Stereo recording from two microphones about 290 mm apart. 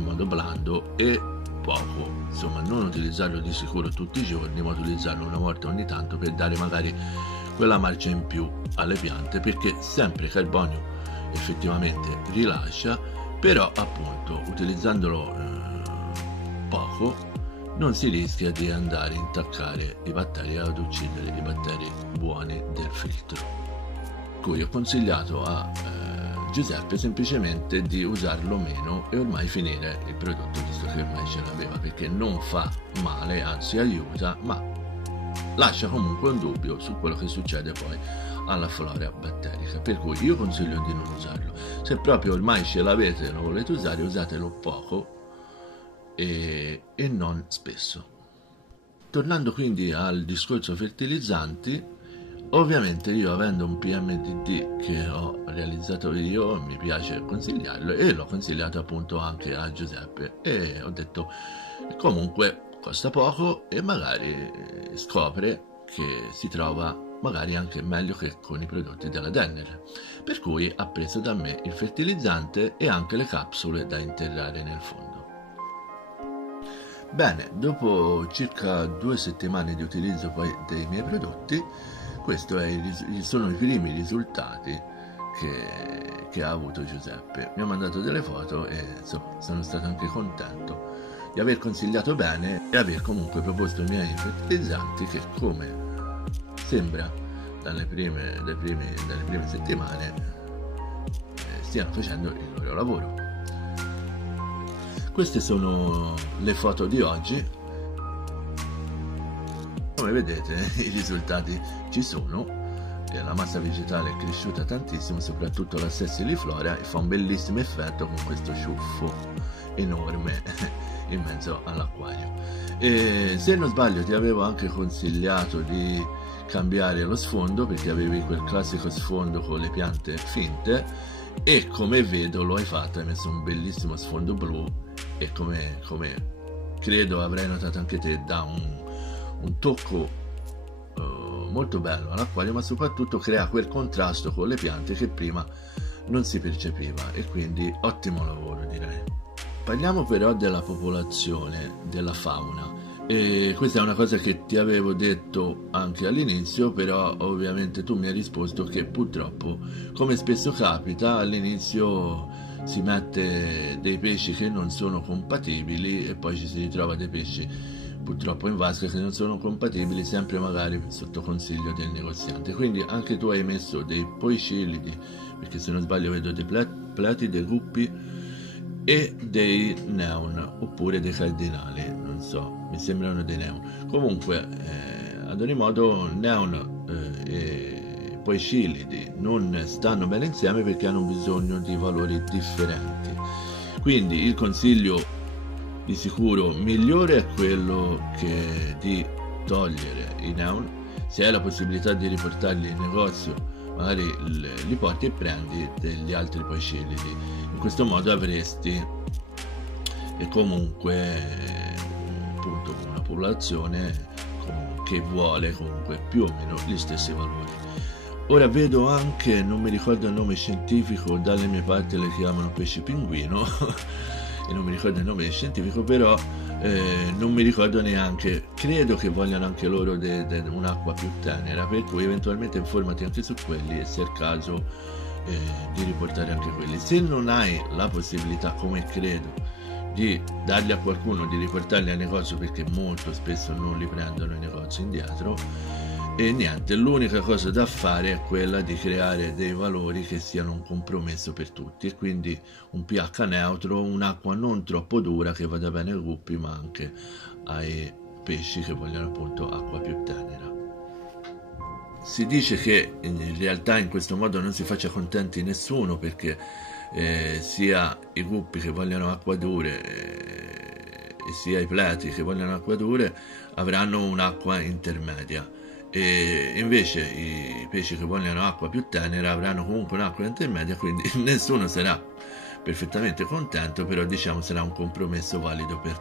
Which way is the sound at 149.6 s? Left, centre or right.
Centre.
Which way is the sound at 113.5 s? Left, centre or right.
Centre.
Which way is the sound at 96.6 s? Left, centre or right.
Centre.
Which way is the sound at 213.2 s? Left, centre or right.
Centre.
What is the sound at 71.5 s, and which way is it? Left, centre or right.
Speech, centre.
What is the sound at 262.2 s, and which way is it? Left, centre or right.
Speech, centre.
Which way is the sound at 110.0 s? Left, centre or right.
Centre.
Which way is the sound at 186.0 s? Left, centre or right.
Centre.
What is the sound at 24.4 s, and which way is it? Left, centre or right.
Speech, centre.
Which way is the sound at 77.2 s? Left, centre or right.
Centre.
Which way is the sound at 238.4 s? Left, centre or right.
Left.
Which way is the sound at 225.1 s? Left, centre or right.
Left.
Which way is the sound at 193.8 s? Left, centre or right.
Centre.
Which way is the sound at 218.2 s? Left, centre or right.
Left.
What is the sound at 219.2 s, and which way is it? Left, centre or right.
Speech, left.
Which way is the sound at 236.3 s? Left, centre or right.
Centre.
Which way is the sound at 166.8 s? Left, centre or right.
Centre.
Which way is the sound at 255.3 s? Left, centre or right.
Left.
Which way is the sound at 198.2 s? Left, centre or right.
Centre.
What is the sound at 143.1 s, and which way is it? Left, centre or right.
Speech, centre.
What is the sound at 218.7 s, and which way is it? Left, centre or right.
Music, left.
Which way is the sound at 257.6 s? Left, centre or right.
Centre.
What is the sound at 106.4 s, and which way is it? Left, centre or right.
Speech, centre.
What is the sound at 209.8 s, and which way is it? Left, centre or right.
Music, centre.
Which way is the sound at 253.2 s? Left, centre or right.
Left.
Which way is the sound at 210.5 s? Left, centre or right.
Left.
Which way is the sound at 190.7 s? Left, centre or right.
Left.